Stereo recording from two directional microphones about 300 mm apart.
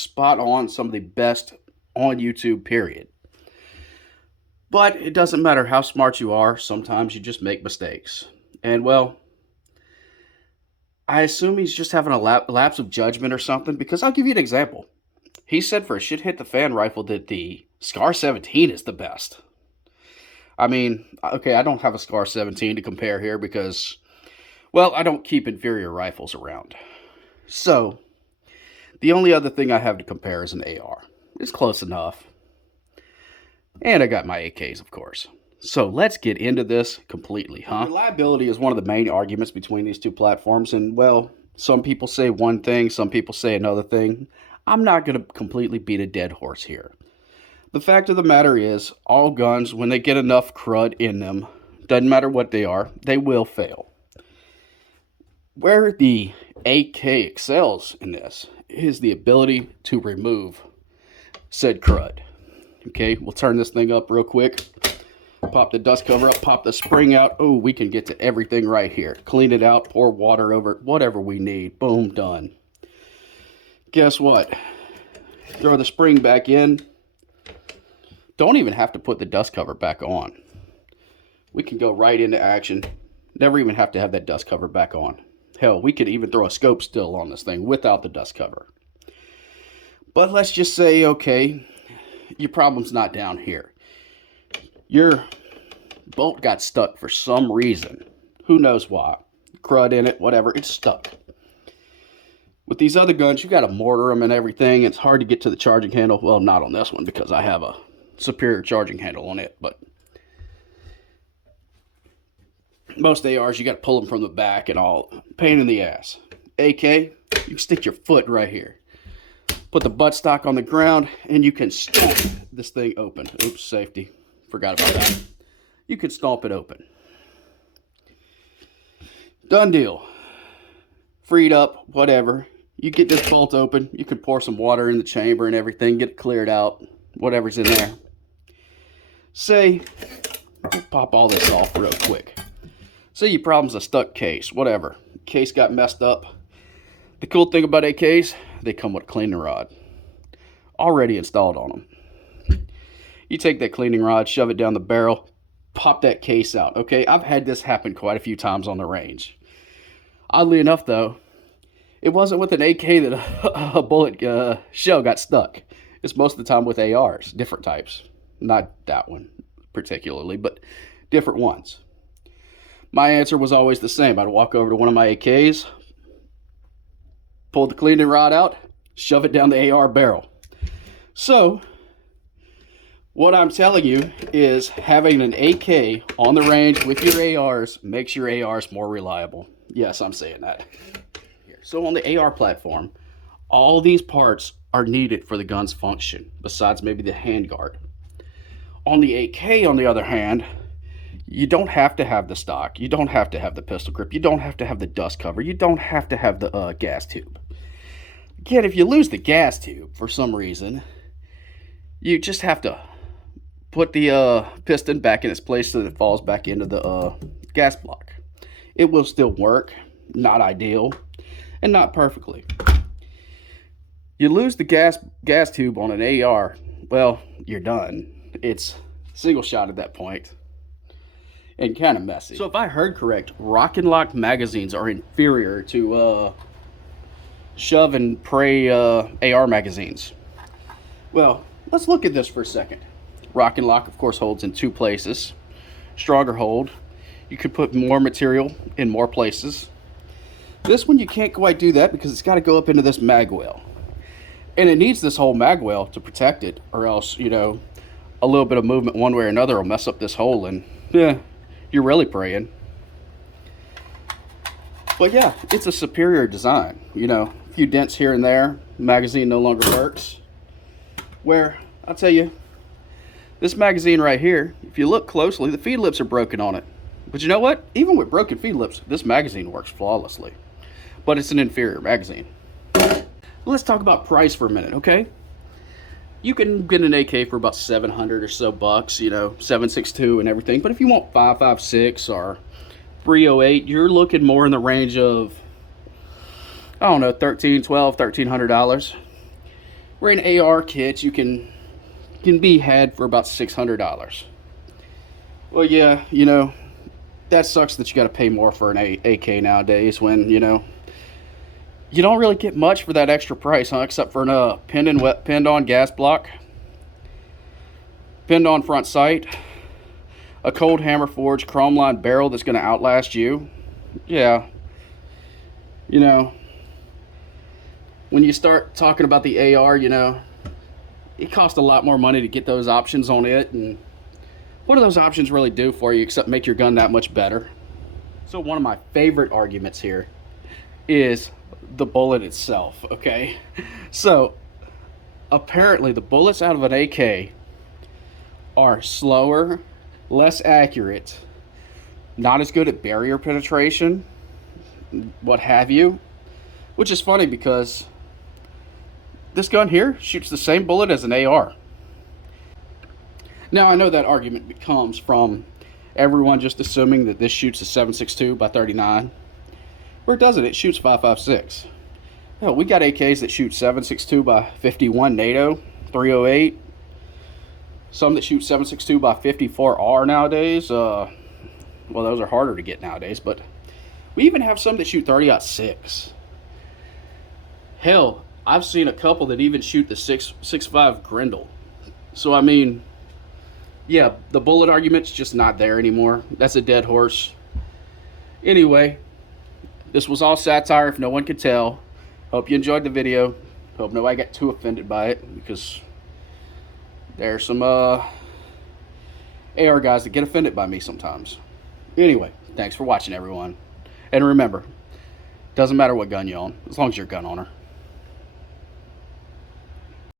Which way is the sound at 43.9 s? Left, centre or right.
Centre.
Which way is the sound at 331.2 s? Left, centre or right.
Right.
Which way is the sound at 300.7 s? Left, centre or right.
Centre.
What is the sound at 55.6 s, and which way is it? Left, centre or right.
Speech, centre.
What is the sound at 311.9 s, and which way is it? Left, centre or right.
Speech, centre.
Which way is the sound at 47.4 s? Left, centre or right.
Right.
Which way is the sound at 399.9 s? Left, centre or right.
Centre.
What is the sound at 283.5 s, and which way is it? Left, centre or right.
Speech, centre.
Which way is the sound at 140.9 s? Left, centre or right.
Right.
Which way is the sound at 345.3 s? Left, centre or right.
Right.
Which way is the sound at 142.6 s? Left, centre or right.
Centre.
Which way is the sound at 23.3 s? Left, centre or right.
Centre.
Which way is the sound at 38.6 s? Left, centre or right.
Centre.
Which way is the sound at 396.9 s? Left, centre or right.
Right.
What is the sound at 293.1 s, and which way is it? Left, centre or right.
Speech, right.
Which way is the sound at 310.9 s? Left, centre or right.
Right.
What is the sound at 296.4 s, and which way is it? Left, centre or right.
Speech, centre.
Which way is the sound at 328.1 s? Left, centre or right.
Right.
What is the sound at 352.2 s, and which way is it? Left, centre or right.
Speech, centre.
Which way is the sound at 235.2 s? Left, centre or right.
Centre.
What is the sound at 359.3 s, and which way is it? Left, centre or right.
Speech, centre.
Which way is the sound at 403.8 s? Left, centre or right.
Centre.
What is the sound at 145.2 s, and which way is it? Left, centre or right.
Speech, right.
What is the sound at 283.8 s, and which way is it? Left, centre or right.
Speech, right.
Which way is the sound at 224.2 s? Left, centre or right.
Centre.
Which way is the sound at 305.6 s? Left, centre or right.
Right.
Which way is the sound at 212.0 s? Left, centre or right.
Centre.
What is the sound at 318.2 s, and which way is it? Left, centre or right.
Speech, centre.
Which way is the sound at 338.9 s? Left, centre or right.
Right.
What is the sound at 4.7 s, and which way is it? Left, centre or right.
Speech, centre.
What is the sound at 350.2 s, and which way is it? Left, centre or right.
Speech, right.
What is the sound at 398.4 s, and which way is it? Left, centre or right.
Speech, right.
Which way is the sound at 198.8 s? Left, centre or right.
Right.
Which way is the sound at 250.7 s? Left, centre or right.
Centre.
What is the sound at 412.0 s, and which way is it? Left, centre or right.
A man's voice, right.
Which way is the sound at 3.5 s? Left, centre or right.
Right.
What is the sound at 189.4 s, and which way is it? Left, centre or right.
Speech, right.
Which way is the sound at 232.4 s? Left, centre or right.
Centre.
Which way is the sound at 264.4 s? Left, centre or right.
Centre.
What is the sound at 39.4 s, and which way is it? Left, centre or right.
Speech, centre.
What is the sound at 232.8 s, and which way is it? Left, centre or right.
Speech, right.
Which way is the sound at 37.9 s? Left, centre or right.
Right.